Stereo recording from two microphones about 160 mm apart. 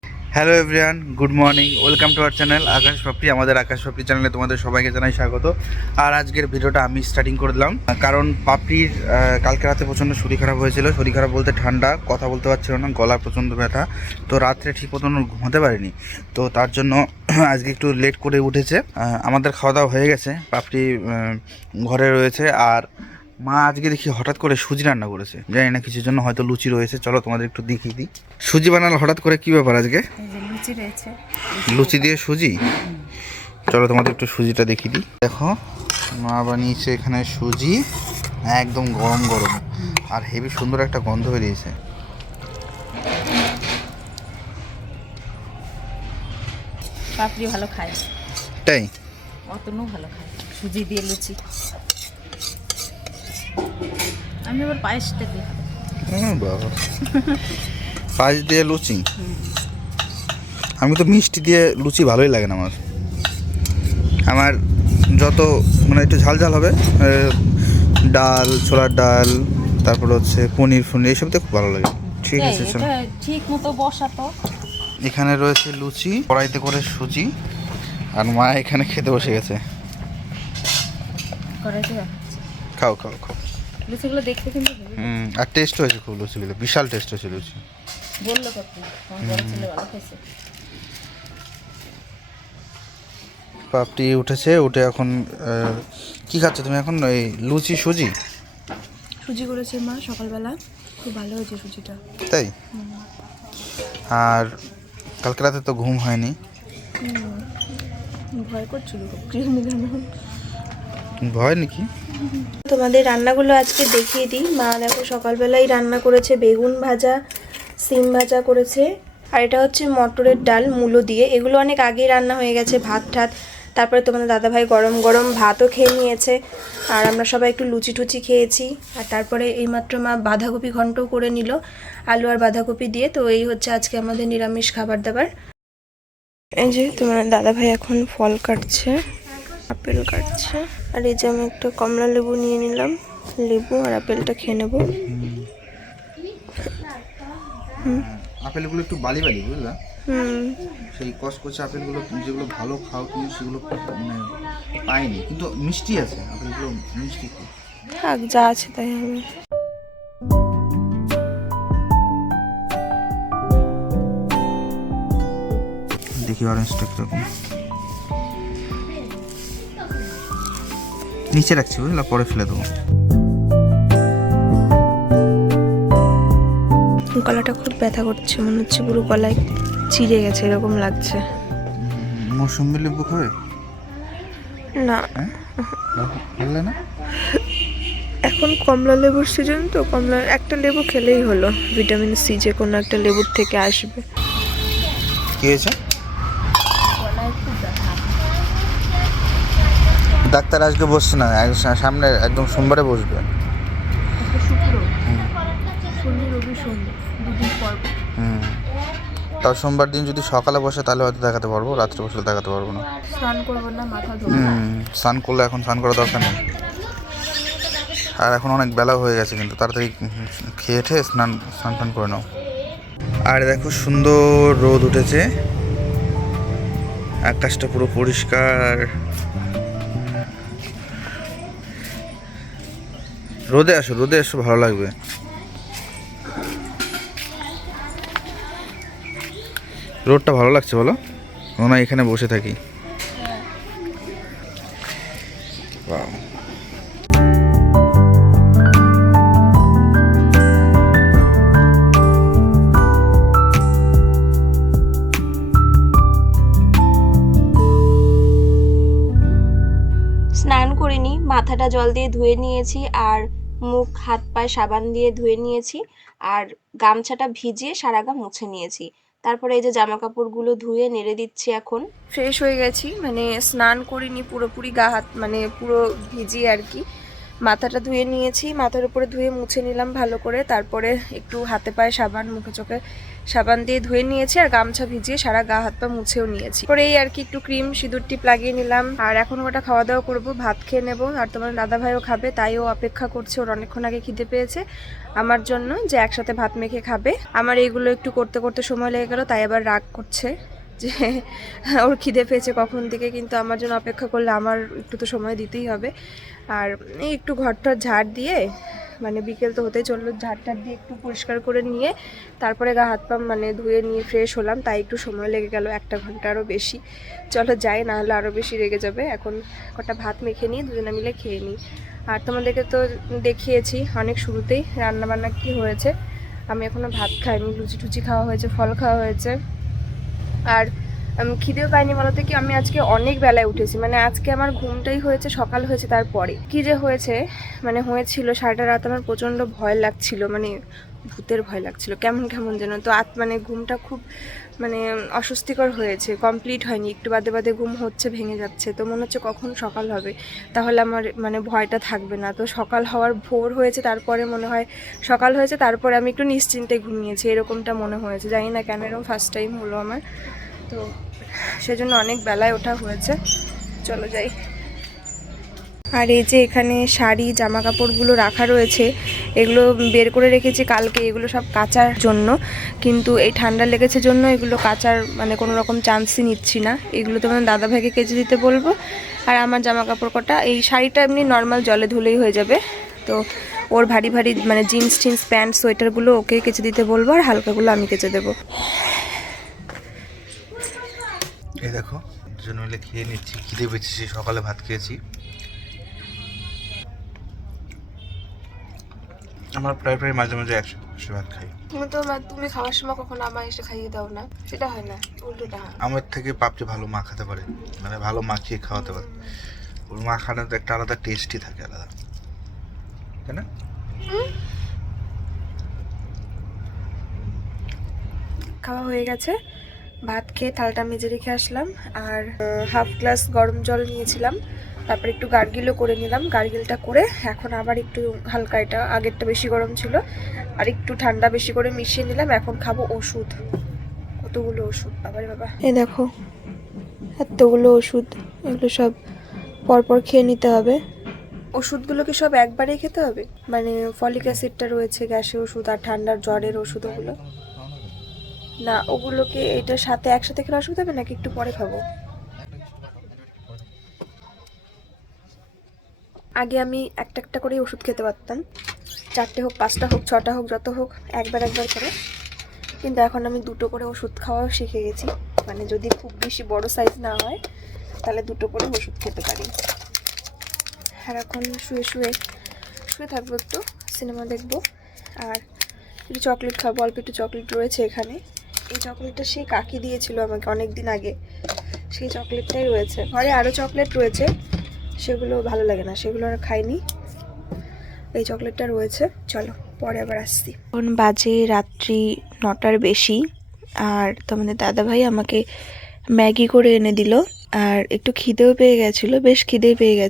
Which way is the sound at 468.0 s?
5° left (ahead or behind).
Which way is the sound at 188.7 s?
10° left (ahead or behind).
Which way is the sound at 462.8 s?
10° left (ahead or behind).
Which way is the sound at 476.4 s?
10° left (ahead or behind).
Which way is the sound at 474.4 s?
20° right (ahead or behind).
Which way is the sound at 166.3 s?
10° left (ahead or behind).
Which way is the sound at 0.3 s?
10° left (ahead or behind).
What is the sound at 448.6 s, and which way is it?
A woman's voice, 15° left (ahead or behind).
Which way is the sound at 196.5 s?
40° left (ahead or behind).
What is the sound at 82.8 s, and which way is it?
Speech, 15° left (ahead or behind).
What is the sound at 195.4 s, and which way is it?
Speech, 20° left (ahead or behind).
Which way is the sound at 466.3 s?
5° left (ahead or behind).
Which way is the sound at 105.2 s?
5° left (ahead or behind).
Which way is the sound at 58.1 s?
10° left (ahead or behind).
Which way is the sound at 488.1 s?
5° left (ahead or behind).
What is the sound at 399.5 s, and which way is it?
Speech, centre (ahead or behind).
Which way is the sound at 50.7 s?
Centre (ahead or behind).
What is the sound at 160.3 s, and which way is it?
Music, centre (ahead or behind).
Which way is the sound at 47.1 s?
5° left (ahead or behind).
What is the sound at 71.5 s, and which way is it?
Speech, 15° left (ahead or behind).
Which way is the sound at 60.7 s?
15° left (ahead or behind).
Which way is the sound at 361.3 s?
15° left (ahead or behind).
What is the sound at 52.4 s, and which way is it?
Stir, centre (ahead or behind).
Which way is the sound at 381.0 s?
10° left (ahead or behind).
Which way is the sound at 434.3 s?
10° left (ahead or behind).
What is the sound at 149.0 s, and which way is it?
Speech, 30° left (ahead or behind).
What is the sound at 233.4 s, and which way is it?
Speech, 10° left (ahead or behind).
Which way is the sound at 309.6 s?
Centre (ahead or behind).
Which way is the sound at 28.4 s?
5° left (ahead or behind).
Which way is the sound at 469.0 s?
20° right (ahead or behind).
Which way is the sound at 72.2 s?
15° left (ahead or behind).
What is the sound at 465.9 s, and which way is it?
Speech, 20° right (ahead or behind).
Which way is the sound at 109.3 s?
5° left (ahead or behind).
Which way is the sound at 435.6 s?
Centre (ahead or behind).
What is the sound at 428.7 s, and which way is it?
A woman's voice, 10° left (ahead or behind).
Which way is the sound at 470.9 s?
5° left (ahead or behind).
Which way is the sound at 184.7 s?
10° left (ahead or behind).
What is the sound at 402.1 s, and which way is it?
A woman's voice, 20° left (ahead or behind).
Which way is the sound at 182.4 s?
15° left (ahead or behind).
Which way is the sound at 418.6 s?
10° left (ahead or behind).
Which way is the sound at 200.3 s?
20° left (ahead or behind).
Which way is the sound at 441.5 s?
15° left (ahead or behind).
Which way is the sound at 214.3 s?
15° left (ahead or behind).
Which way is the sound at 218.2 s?
15° left (ahead or behind).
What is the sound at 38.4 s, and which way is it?
Speech, centre (ahead or behind).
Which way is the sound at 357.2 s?
5° left (ahead or behind).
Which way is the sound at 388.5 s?
30° left (ahead or behind).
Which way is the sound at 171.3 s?
15° left (ahead or behind).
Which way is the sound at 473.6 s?
15° right (ahead or behind).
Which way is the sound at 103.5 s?
5° left (ahead or behind).